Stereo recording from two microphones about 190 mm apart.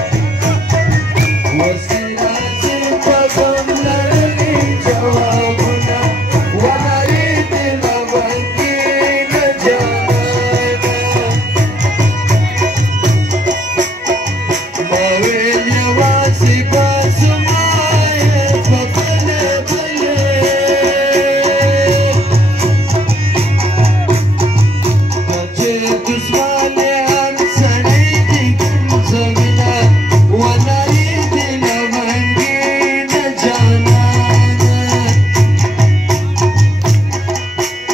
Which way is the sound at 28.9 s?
Centre (ahead or behind).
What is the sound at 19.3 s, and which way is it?
Music, 35° right (ahead or behind).